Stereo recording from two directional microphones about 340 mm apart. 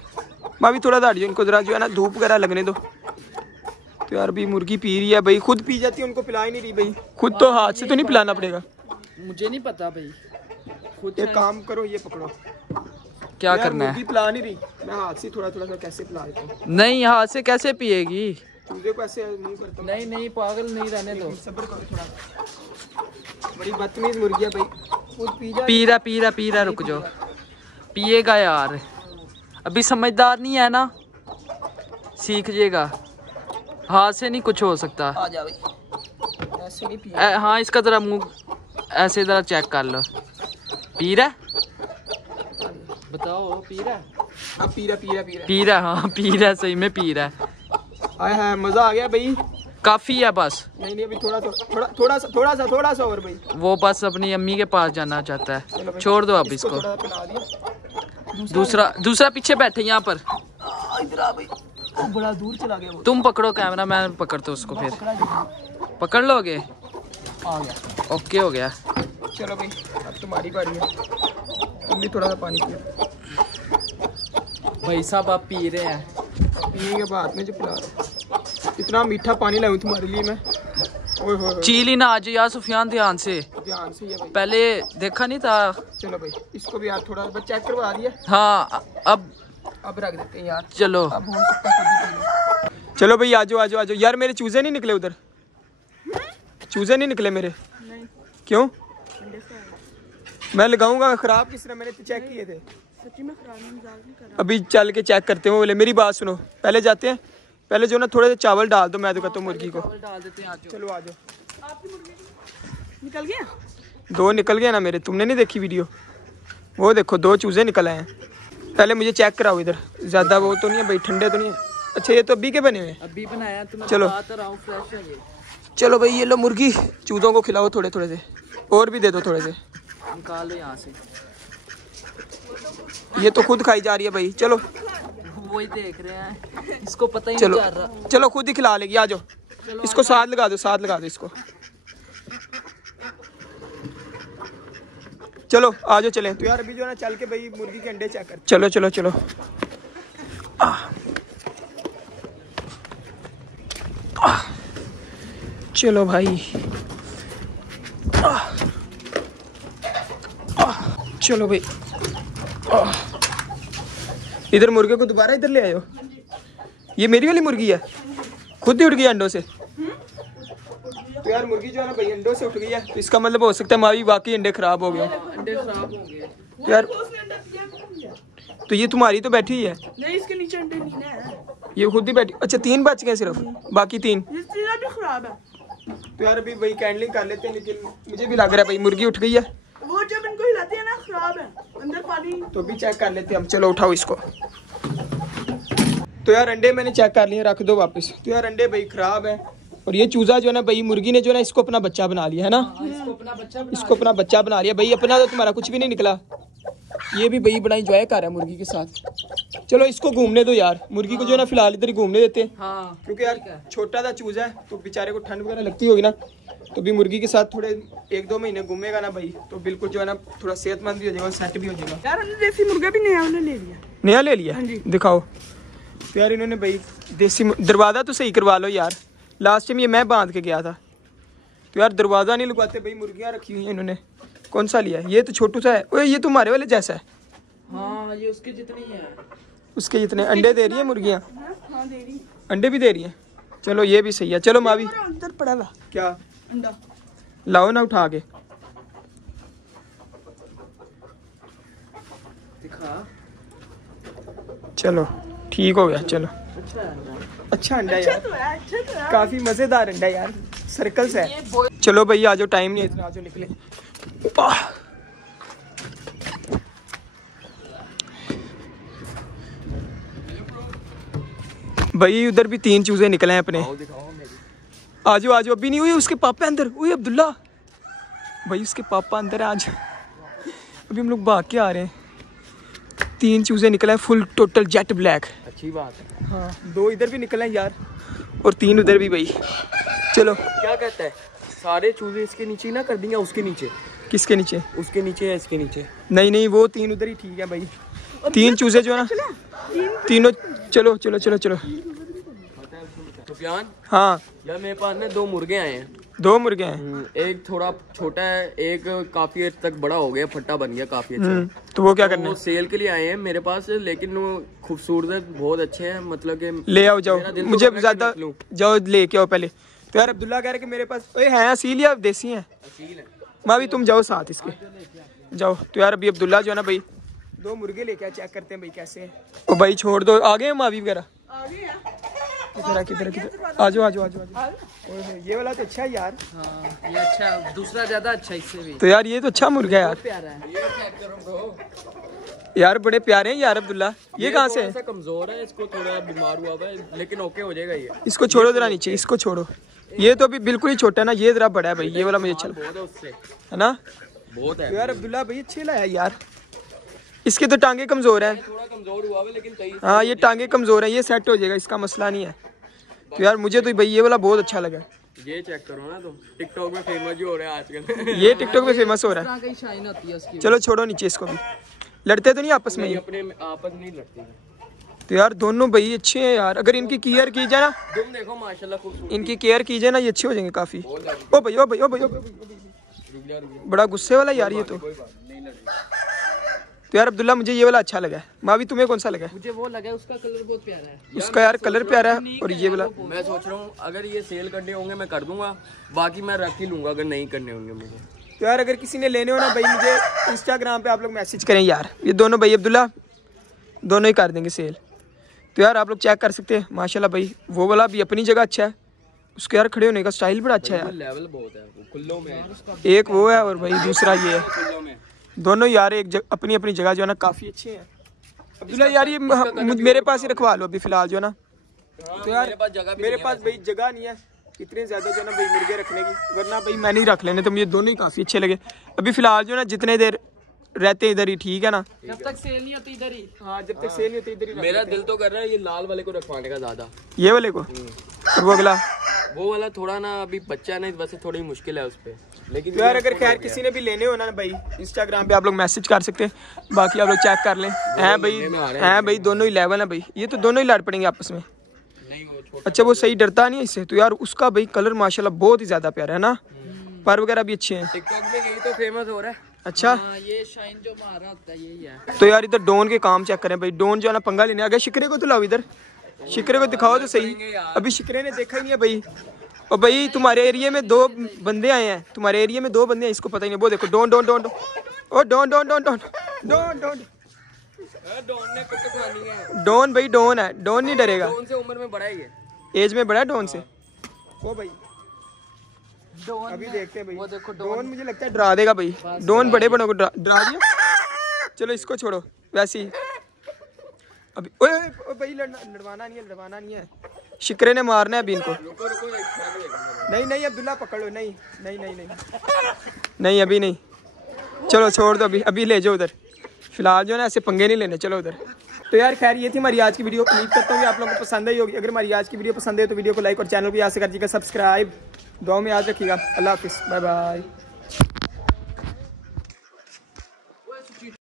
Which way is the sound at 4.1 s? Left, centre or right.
Centre.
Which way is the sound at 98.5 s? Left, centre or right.
Centre.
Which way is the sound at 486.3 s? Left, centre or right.
Centre.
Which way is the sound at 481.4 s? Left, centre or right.
Centre.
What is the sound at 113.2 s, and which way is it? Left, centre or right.
Speech, centre.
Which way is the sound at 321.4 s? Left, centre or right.
Centre.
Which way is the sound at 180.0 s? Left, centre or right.
Right.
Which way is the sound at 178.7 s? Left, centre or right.
Centre.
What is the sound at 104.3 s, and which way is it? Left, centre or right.
Speech, centre.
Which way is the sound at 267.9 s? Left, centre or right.
Centre.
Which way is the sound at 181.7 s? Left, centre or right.
Centre.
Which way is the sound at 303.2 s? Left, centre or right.
Centre.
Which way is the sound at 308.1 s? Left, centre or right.
Centre.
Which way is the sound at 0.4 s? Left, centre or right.
Centre.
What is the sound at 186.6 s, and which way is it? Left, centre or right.
Speech, centre.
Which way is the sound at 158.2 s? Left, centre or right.
Centre.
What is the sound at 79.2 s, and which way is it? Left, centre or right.
Speech, centre.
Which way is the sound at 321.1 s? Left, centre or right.
Centre.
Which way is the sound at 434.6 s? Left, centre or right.
Right.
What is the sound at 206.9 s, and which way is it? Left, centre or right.
Chicken, centre.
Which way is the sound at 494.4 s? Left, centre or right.
Centre.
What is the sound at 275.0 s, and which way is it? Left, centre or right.
Speech, centre.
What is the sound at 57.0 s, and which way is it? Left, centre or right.
Speech, centre.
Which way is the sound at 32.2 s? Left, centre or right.
Centre.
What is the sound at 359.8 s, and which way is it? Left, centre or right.
Speech, centre.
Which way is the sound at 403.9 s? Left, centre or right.
Centre.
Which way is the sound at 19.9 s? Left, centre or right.
Centre.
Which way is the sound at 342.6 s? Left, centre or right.
Centre.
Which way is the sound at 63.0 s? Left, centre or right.
Centre.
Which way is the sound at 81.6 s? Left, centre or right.
Centre.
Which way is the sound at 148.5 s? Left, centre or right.
Centre.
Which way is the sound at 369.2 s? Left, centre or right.
Centre.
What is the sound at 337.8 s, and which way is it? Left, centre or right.
A man's voice, centre.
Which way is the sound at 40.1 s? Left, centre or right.
Right.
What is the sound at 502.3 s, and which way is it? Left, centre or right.
Chicken, right.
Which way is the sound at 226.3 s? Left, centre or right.
Centre.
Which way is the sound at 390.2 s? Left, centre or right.
Left.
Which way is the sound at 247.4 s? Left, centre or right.
Centre.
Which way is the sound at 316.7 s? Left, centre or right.
Centre.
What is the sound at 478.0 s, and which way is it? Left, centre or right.
Speech, right.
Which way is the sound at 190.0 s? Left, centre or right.
Centre.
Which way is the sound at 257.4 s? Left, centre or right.
Right.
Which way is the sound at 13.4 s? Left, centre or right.
Centre.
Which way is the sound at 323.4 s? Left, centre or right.
Centre.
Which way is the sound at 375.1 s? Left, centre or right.
Centre.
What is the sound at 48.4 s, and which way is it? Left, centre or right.
Speech, centre.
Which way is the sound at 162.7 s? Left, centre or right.
Centre.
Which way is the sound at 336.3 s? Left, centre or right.
Right.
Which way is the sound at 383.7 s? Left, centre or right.
Centre.